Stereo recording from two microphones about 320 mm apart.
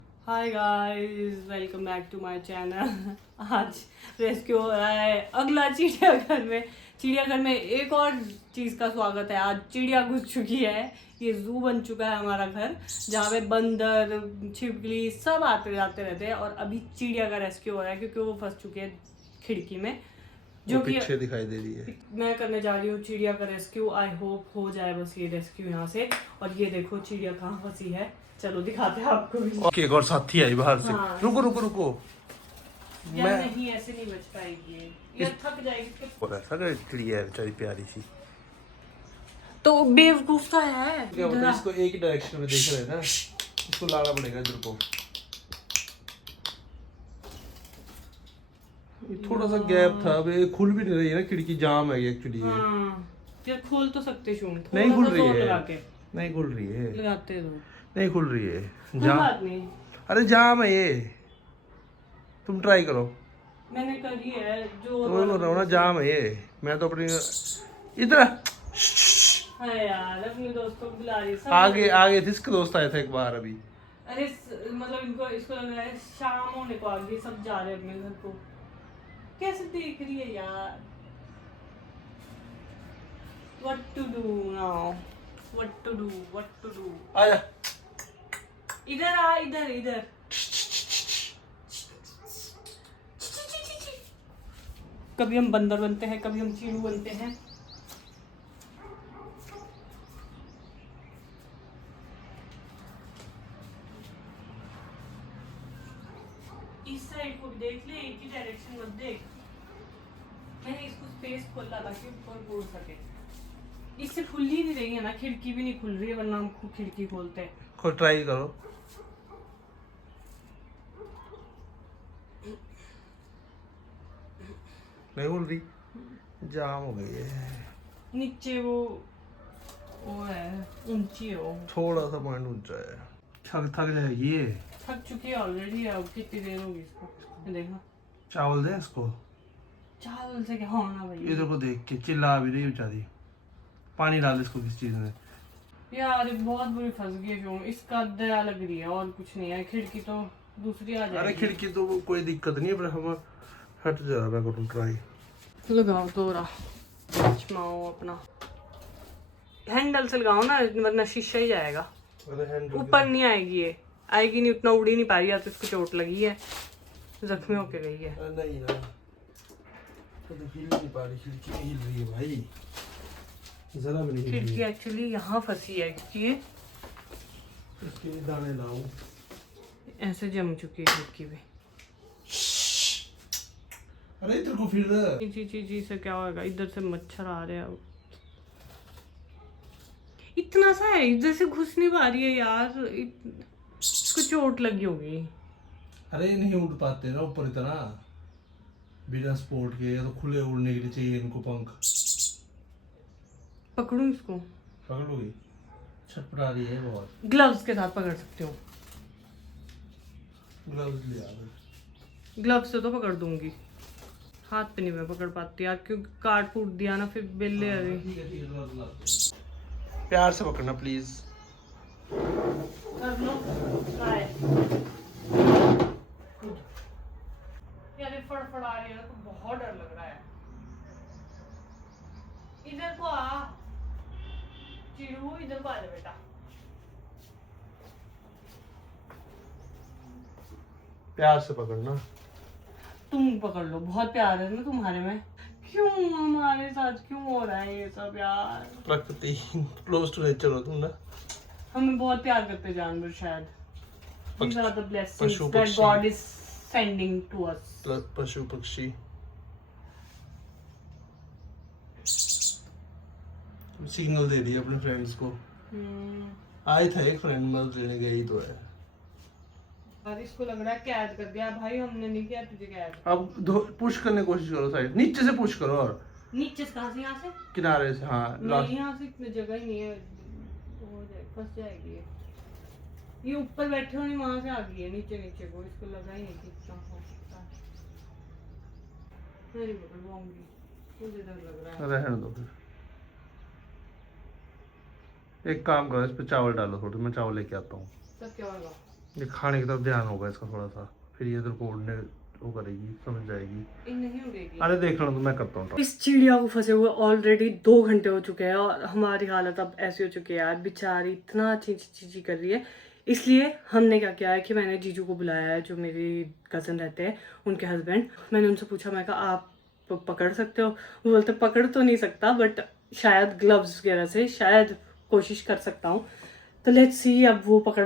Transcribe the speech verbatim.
Hi guys, welcome back to my channel. आज rescue हो रहा है अगला चिड़ियाघर में। चिड़ियाघर में एक और चीज़ का स्वागत है। आज चिड़िया घुस चुकी है। ये जू बन चुका है हमारा घर, जहाँ पे बंदर, छिपकली सब आते जाते रहते हैं। और अभी चिड़िया का रेस्क्यू हो रहा है क्योंकि वो फंस चुके हैं खिड़की में, जो कि पीछे दिखाई दे रही है। मैं करने जा रही हूँ चिड़िया का रेस्क्यू। आई होप हो जाए बस ये रेस्क्यू यहाँ से। और ये देखो चिड़िया कहाँ फंसी है, चलो दिखाते हैं आपको भी। एक और साथी आई बाहर से। हाँ। रुको रुको रुको, मैं नहीं, ऐसे नहीं बच पाएगी ये, थक जाएगी। और ऐसा कर चिड़िया है बेचारी प्यारी सी, तो बेवकूफ सा है। क्या होता है, इसको एक ही डायरेक्शन में देख रहे हैं ना, इसको लाना पड़ेगा इधर को। थोड़ा सा गैप था, अब खुल भी नहीं रही है ना खिड़की, जाम है एक्चुअली। हाँ, यार खोल तो सकते शूं, नहीं खुल रही है, नहीं खुल रही है, लगाते दो, नहीं खुल रही है, जाम। अरे जाम है ये, तुम ट्राई करो। मैंने करी है जो तो बोल रहा हूँ ना, जाम है ये। मैं तो अपनी इधर है यार, अपने दोस्त को बुला रही है। आगे आगे इसके दोस्त आए थे एक बार अभी। अरे मतलब इनको इसको लग रहा है शाम होने को, आगे सब जा रहे हैं अपने घर को। कैसे देख रही है यार। What to do now? What to do? What to do? आजा। इधर आ, इधर इधर। कभी हम बंदर बनते हैं, कभी हम चीड़ू बनते हैं। इस साइड को भी देख ले, एक ही डायरेक्शन मत देख। मैंने इसको स्पेस खोला ताकि ऊपर बोल सके। इससे खुल ही नहीं रही है ना, खिड़की भी नहीं खुल रही है, वरना हम खिड़की खोलते हैं। खुद ट्राई करो। नहीं खुल रही, जाम हो गई है। नीचे वो वो है, ऊंची हो, थोड़ा सा पॉइंट ऊंचा है। थक थक जाएगी ये, थक चुकी है ऑलरेडी। अब कितनी देर होगी इसको, देखना। चावल दे इसको। चावल से क्या होना भाई, इधर को देख के चिल्ला भी रही बेचारी। पानी डाल इसको किस चीज में। यार बहुत बुरी फंस गई क्यों, इसका दया लग रही है और कुछ नहीं है। खिड़की तो दूसरी आ जाएगी। अरे खिड़की तो कोई दिक्कत नहीं है, पर हम हट जा रहा है। ट्राई लगाओ दोरा, चमाओ अपना हैंडल से लगाओ ना, वरना शीशा ही जाएगा। ऊपर नहीं आएगी ये, आएगी नहीं, उतना उड़ ही नहीं पा रही है। तो इसको चोट लगी है, जख्मी होके गई है। नहीं ना, तो हिल नहीं पा रही, खिड़की नहीं हिल रही है भाई, जरा भी नहीं हिल रही। खिड़की एक्चुअली यहाँ फंसी है क्योंकि इसके दाने लाओ, ऐसे जम चुकी है खिड़की पे। अरे इधर को फिर जी जी जी से क्या होगा, इधर से मच्छर आ रहे हैं, इतना सा है, इधर से घुस नहीं पा रही है यार, इत... इसको चोट लगी होगी। अरे नहीं उड़ पाते ना ऊपर इतना बिना स्पोर्ट के, या तो खुले उड़ने के लिए चाहिए इनको पंख। पकड़ूं इसको? पकड़ोगी? छटपटा रही है बहुत। ग्लव्स के साथ पकड़ सकते हो। ग्लव्स ले आ, ग्लव्स से तो पकड़ दूंगी, हाथ पे नहीं मैं पकड़ पाती यार, क्योंकि काट फूट दिया ना फिर बिल्ले। अरे प्यार से पकड़ना प्लीज। कर लो ट्राई। यार ये फड़फड़ा रही है तो बहुत डर लग रहा है। इधर को आ चिड़ू, इधर को आ जा बेटा। प्यार से पकड़ना। तुम पकड़ लो, बहुत प्यार है ना तुम्हारे में। क्यों हमारे साथ क्यों हो रहा है ये सब यार? प्रकृति क्लोज टू नेचर हो तुम ना। हमें बहुत प्यार करते जानवर शायद। These are the blessings that God is sending to us. पशु पक्षी। सिग्नल दे रही है अपने फ्रेंड्स को। आए थे एक फ्रेंड, मदद लेने गई तो है। और इसको लग रहा है कैद कर दिया भाई, हमने नहीं किया तुझे कैद। अब पुश करने की कोशिश करो, साइड नीचे से पुश करो। और नीचे से कहां से? यहाँ से किनारे से। हाँ नहीं, यहाँ से इतनी जगह ही नहीं है, हो जाए फंस जाएगी ये। ये ऊपर बैठे हो नहीं, वहां से आ गई है नीचे नीचे को, इसको लगा ही नहीं कि इतना हो सकता है। मेरी पकड़वाऊंगी, मुझे डर लग रहा है। रहने दो फिर। एक काम करो, इस पे चावल डालो थोड़े, मैं चावल लेके आता हूँ। सब क्या होगा? ये खाने की तरफ ध्यान होगा इसका थोड़ा सा, फिर ये इधर को उड़ने वो करेगी, समझ जाएगी। नहीं उड़ेगी। अरे देख लो तो मैं करता हूँ। इस चिड़िया को फंसे हुए ऑलरेडी दो घंटे हो चुके हैं और हमारी हालत अब ऐसी हो चुकी है यार, बेचारी इतना चींची चींची कर रही है। इसलिए हमने क्या किया है कि मैंने जीजू को बुलाया है, जो मेरी कज़न रहते हैं, उनके हस्बैंड। मैंने उनसे पूछा, मैं कहा आप पकड़ सकते हो? वो बोलते पकड़ तो नहीं सकता, बट शायद ग्लव्स वगैरह से शायद कोशिश कर सकता हूँ। तो लेट्स सी अब वो पकड़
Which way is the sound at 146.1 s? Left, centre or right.
Centre.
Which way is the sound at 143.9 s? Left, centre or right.
Centre.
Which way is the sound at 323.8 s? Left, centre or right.
Centre.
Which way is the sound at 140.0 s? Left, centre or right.
Centre.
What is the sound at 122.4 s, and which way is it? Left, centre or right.
Speech, centre.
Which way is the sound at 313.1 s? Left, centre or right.
Centre.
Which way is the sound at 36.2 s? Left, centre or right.
Centre.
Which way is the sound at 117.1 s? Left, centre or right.
Centre.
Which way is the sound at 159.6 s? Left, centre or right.
Centre.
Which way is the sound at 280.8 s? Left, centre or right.
Centre.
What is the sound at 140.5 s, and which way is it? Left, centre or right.
Speech, centre.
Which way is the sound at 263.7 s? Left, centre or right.
Left.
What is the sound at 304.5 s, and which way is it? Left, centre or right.
A man's voice, centre.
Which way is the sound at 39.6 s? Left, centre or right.
Left.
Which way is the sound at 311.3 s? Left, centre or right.
Centre.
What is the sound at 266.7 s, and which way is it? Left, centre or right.
Speech, left.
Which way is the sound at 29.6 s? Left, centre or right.
Centre.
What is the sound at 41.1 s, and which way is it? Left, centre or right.
Speech, centre.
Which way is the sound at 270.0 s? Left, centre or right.
Centre.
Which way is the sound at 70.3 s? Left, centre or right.
Centre.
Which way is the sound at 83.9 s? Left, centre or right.
Centre.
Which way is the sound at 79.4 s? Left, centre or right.
Centre.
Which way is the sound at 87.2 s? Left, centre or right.
Centre.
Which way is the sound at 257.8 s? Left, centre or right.
Centre.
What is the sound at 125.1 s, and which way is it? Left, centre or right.
Speech, centre.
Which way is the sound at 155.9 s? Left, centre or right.
Centre.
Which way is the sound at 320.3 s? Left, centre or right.
Centre.